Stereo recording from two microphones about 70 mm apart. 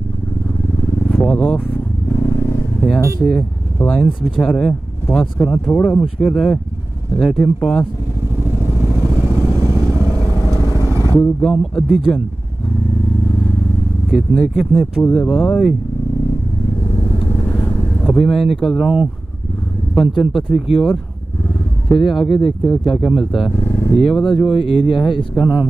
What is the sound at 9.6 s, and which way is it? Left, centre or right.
Vehicle, left.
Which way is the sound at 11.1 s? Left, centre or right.
Centre.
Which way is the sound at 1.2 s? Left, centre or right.
Centre.